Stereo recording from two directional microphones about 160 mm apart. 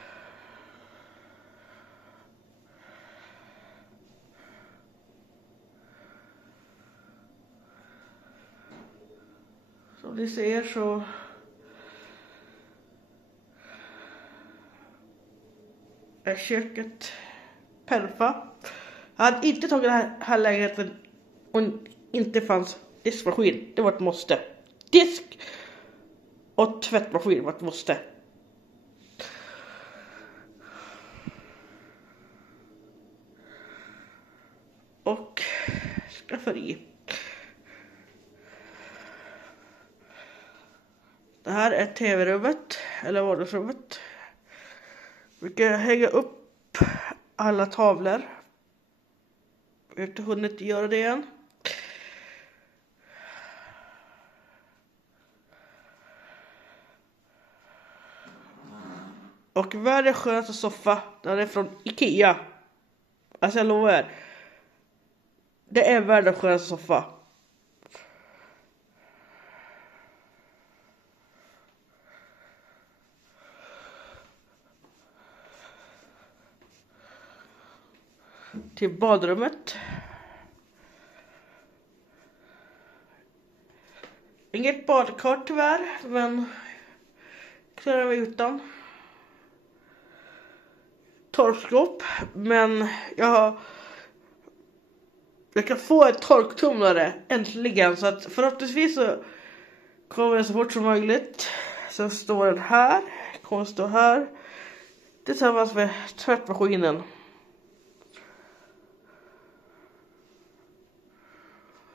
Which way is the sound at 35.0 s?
10° right (ahead or behind).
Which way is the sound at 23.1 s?
Centre (ahead or behind).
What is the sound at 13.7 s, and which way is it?
Snort, 10° right (ahead or behind).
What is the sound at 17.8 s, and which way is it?
A woman's voice, 5° left (ahead or behind).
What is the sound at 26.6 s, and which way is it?
Speech, 5° left (ahead or behind).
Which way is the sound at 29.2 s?
Centre (ahead or behind).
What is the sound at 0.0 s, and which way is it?
Train, 5° right (ahead or behind).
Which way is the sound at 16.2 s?
10° right (ahead or behind).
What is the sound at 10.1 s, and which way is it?
Speech, 10° right (ahead or behind).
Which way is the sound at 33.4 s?
25° right (ahead or behind).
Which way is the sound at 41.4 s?
Centre (ahead or behind).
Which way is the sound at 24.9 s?
Centre (ahead or behind).